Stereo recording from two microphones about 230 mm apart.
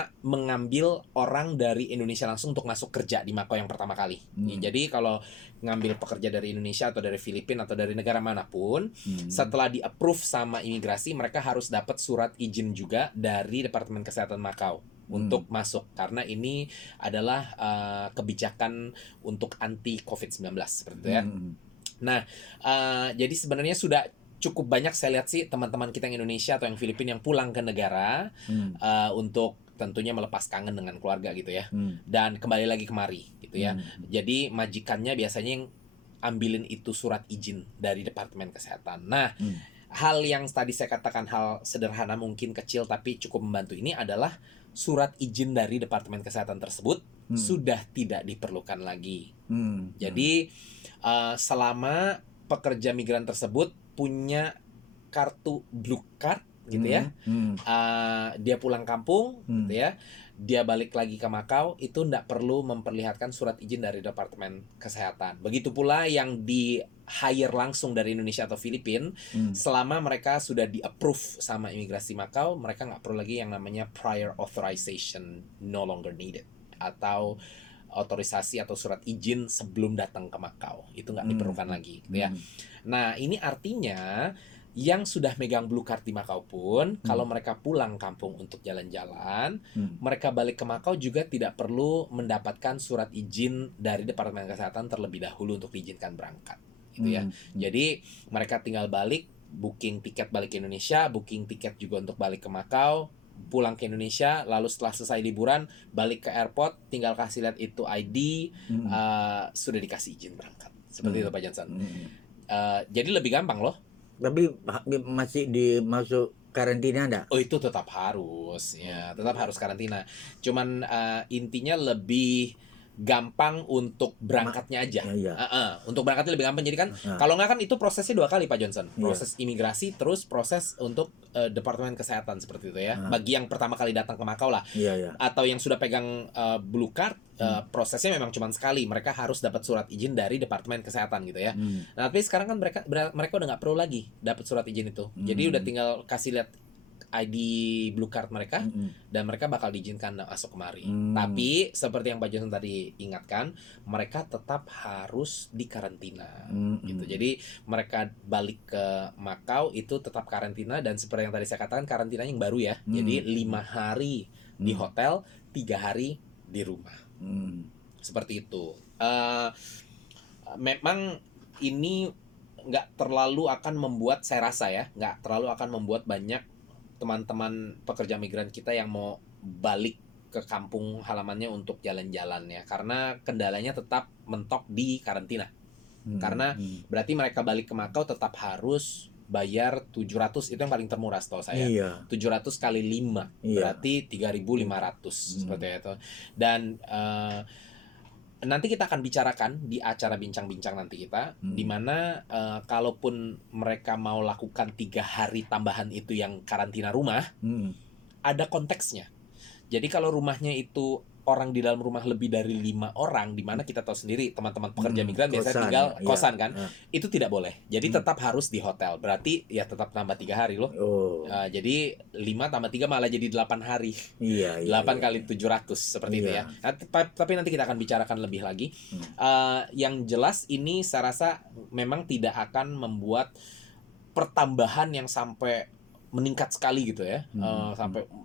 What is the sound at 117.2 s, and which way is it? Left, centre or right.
Speech, left.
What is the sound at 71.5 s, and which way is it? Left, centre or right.
Speech, left.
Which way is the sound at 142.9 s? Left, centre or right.
Left.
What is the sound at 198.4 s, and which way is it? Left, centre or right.
Speech, left.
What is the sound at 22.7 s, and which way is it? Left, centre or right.
Speech, left.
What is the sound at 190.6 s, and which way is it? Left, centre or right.
Speech, left.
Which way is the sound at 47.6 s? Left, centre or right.
Left.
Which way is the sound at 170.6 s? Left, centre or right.
Centre.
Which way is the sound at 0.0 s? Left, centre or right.
Left.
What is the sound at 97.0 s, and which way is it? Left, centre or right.
Speech, left.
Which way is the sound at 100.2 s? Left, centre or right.
Left.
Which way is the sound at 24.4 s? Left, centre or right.
Left.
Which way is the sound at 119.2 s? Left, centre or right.
Left.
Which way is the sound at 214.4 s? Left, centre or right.
Left.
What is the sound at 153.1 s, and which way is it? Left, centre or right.
Speech, left.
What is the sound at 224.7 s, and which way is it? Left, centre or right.
Speech, left.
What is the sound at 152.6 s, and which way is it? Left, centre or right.
Speech, centre.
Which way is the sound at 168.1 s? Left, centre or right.
Left.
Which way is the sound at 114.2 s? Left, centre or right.
Centre.